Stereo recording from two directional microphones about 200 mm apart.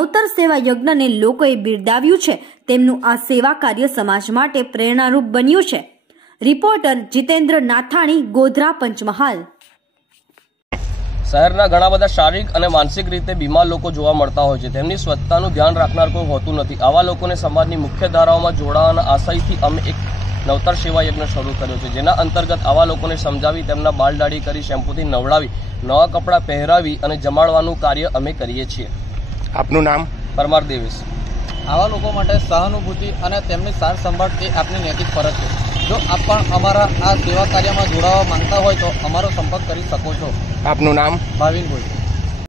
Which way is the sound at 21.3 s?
15° left (ahead or behind).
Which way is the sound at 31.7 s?
Centre (ahead or behind).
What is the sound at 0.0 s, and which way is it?
A woman's voice, 25° right (ahead or behind).